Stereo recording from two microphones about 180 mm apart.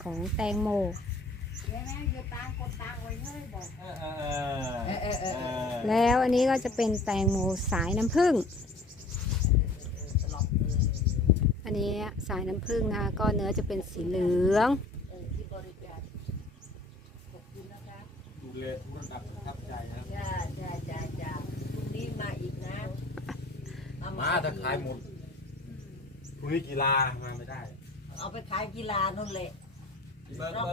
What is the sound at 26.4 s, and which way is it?
Speech, 60° left (ahead or behind).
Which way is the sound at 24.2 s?
65° left (ahead or behind).